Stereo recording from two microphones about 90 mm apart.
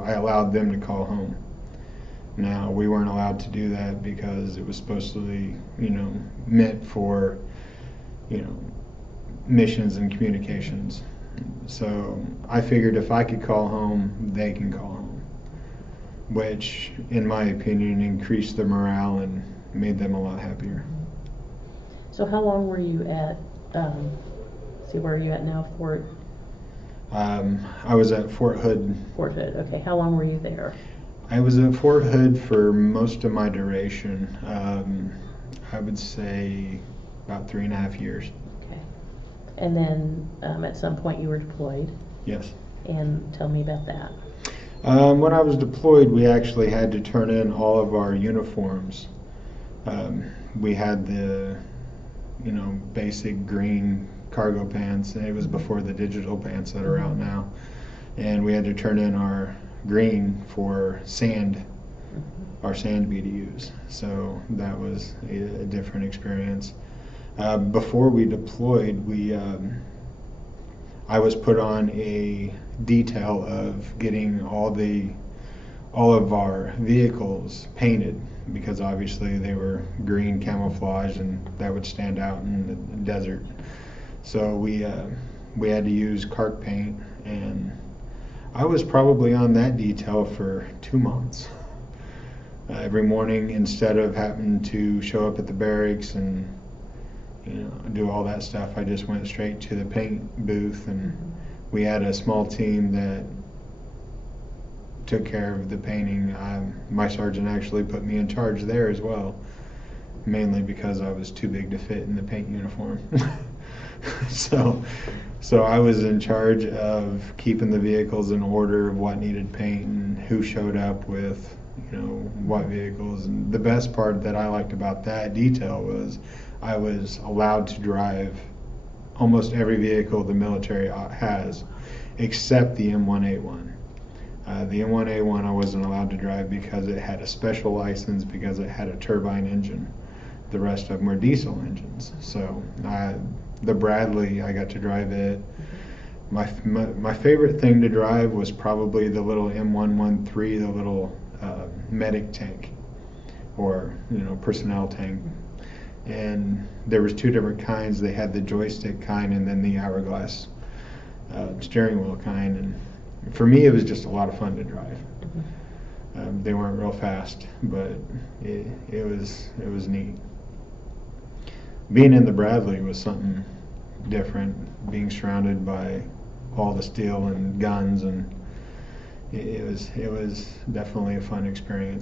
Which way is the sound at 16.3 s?
5° left (ahead or behind).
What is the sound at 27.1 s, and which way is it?
Speech, 5° left (ahead or behind).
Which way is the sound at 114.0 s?
5° left (ahead or behind).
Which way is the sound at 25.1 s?
45° left (ahead or behind).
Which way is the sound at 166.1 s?
5° left (ahead or behind).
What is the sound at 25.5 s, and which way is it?
Speech, 30° left (ahead or behind).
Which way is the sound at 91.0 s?
5° left (ahead or behind).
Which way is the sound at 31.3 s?
5° left (ahead or behind).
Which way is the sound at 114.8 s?
5° left (ahead or behind).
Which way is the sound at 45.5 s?
5° left (ahead or behind).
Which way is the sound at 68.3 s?
5° left (ahead or behind).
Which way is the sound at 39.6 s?
40° left (ahead or behind).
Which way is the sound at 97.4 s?
5° left (ahead or behind).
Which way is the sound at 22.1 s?
40° left (ahead or behind).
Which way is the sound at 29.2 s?
45° left (ahead or behind).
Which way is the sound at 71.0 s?
5° left (ahead or behind).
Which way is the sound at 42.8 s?
40° left (ahead or behind).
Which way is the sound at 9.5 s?
5° left (ahead or behind).